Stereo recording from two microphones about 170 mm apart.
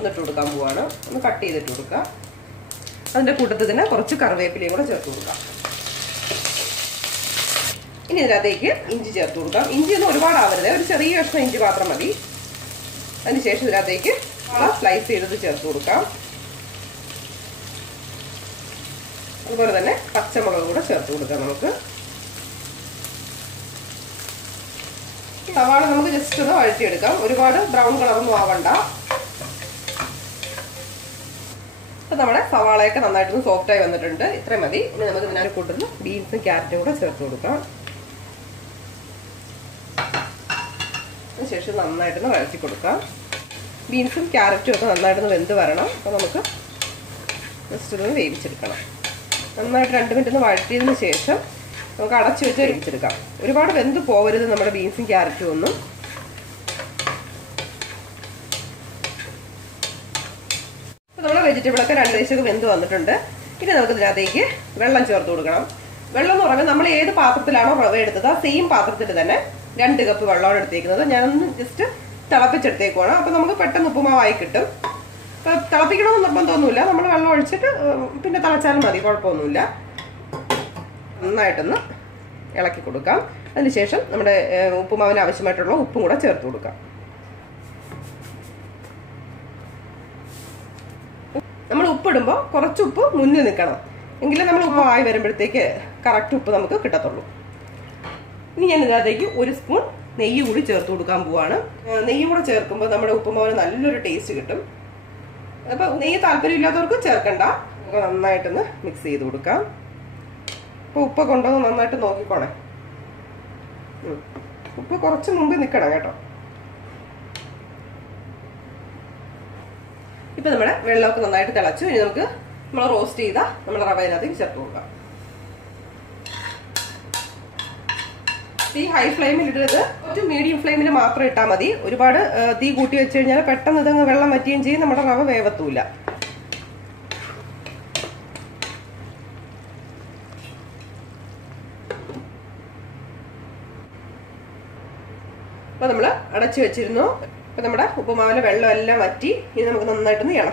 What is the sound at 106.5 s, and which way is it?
A woman's voice, 55° left (ahead or behind).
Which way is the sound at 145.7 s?
50° left (ahead or behind).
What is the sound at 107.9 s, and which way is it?
A woman's voice, 55° left (ahead or behind).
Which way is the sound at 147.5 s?
45° left (ahead or behind).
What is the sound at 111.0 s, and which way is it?
A woman's voice, 50° left (ahead or behind).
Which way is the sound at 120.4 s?
50° left (ahead or behind).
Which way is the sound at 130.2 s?
60° left (ahead or behind).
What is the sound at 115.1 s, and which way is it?
A woman's voice, 55° left (ahead or behind).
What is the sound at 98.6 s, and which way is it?
Speech, 45° left (ahead or behind).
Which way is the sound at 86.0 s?
50° left (ahead or behind).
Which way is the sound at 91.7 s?
50° left (ahead or behind).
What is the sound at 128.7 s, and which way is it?
Speech, 55° left (ahead or behind).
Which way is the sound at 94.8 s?
50° left (ahead or behind).